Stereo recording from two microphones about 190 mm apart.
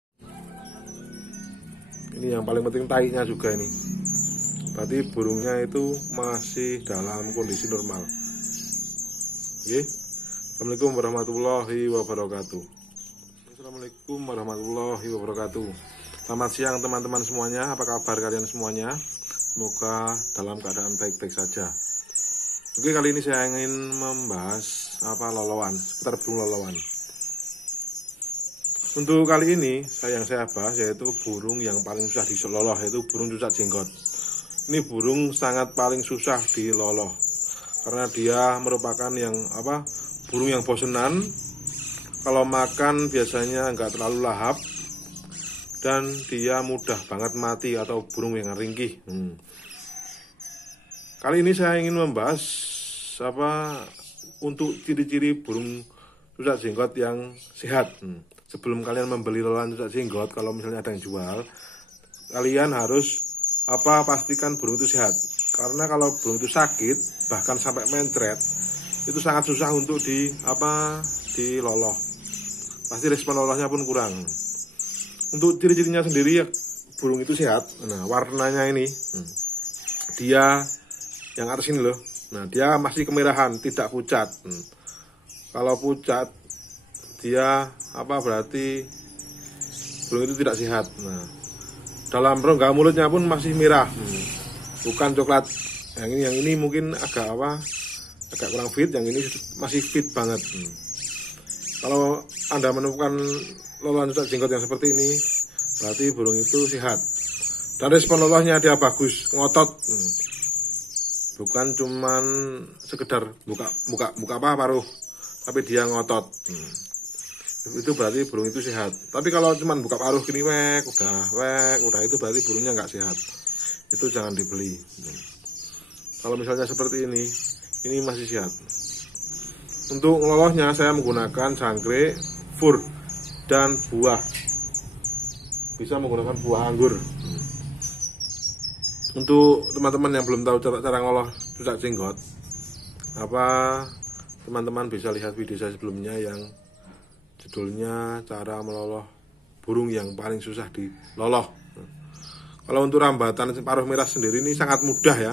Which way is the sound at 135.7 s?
25° right (ahead or behind).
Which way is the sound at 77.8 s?
Centre (ahead or behind).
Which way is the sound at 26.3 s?
20° left (ahead or behind).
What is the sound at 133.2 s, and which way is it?
Cricket, 10° right (ahead or behind).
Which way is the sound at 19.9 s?
Centre (ahead or behind).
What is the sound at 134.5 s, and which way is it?
Squawk, 10° right (ahead or behind).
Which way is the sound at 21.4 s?
15° right (ahead or behind).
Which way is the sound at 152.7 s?
Centre (ahead or behind).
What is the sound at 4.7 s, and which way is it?
Speech, centre (ahead or behind).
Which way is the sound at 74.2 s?
20° left (ahead or behind).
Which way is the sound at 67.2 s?
5° left (ahead or behind).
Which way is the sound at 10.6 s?
Centre (ahead or behind).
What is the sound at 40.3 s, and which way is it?
Speech, centre (ahead or behind).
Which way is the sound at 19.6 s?
15° left (ahead or behind).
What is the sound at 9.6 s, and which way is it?
Cricket, centre (ahead or behind).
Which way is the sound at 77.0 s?
15° left (ahead or behind).